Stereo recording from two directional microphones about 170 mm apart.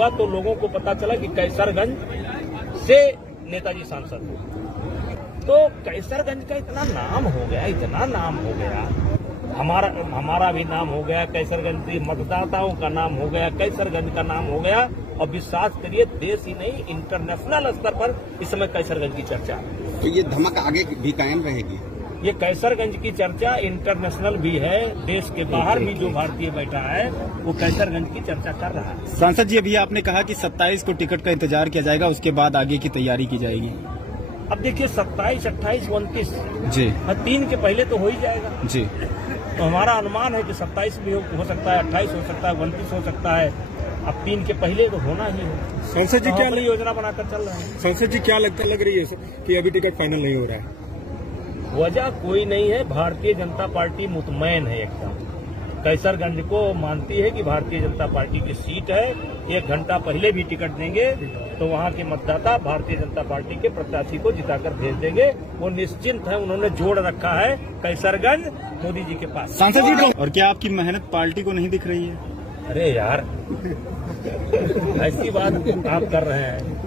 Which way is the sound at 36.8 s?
40° right (ahead or behind).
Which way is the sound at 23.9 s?
35° right (ahead or behind).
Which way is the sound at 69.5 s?
60° right (ahead or behind).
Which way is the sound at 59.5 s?
40° right (ahead or behind).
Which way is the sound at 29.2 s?
55° right (ahead or behind).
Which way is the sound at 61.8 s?
35° right (ahead or behind).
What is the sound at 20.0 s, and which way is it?
A man's voice, 90° right.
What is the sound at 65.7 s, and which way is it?
Speech, 35° right (ahead or behind).